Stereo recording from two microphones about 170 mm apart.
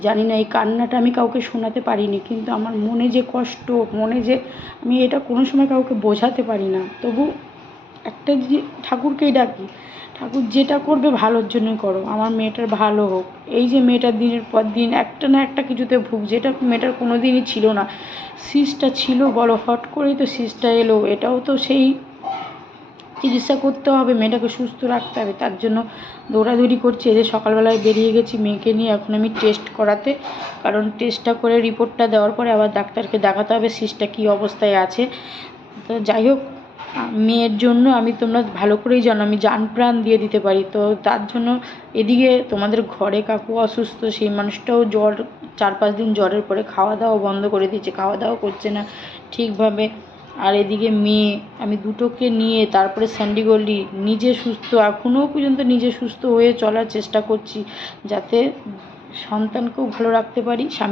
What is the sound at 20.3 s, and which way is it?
A woman's voice, 10° right (ahead or behind).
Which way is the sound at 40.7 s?
5° right (ahead or behind).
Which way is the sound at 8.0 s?
5° right (ahead or behind).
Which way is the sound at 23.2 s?
10° right (ahead or behind).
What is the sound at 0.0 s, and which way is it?
A woman's voice, 10° right (ahead or behind).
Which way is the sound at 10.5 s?
10° right (ahead or behind).